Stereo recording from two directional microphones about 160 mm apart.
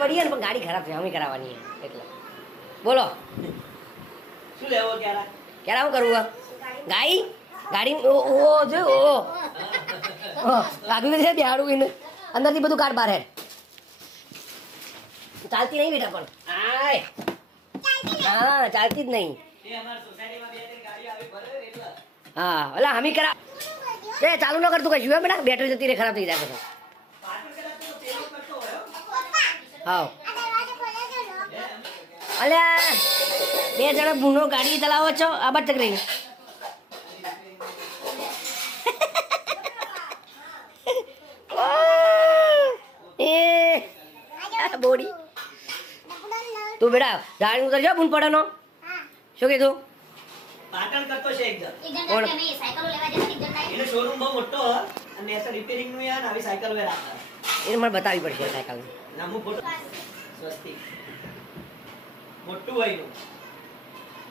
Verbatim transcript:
પડીએ ને પણ ગાડી ખરાબ છે, અમે કરાવવાની એટલે બોલો શું લેવો ક્યારે ક્યારે શું કરવું ગાડી ગાડી ઓ જો ઓ લાગ્યું છે બિહાડું એને અંદરથી બધું કાઢ બહાર હે ચાલતી નહીં બેટા પણ આય હા ચાલતી જ નહીં હા ઓલા હમી કરા એ ચાલુ ન કરતું કશું હે બેટા બેટરી જતી રે ખરાબ થઈ જાય પછી હા અલ્યા બે જણા બુનો ગાડી ચલાવો છો આ બચક રહી એ બોડી તું બેટા ગાડી ઉતરજો બુન પડવાનો શું કીધું પાટણ કરતો છે એકદમ એકદમ નહીં સાયકલ લેવા જતો એકદમ નહીં એનો શોરૂમ બહુ મોટો અને એસો રિપેરિંગ નું યાર આવી સાયકલ વે રાખતા એ મને બતાવી પડશે સાયકલ નામું ફોટો સ્વસ્તી મોટું હોય નું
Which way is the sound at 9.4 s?
60° left (ahead or behind).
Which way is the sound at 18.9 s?
15° right (ahead or behind).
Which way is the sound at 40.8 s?
40° left (ahead or behind).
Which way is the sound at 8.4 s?
20° right (ahead or behind).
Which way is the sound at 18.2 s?
25° right (ahead or behind).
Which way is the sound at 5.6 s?
Centre (ahead or behind).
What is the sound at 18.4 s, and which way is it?
A child's voice, 30° right (ahead or behind).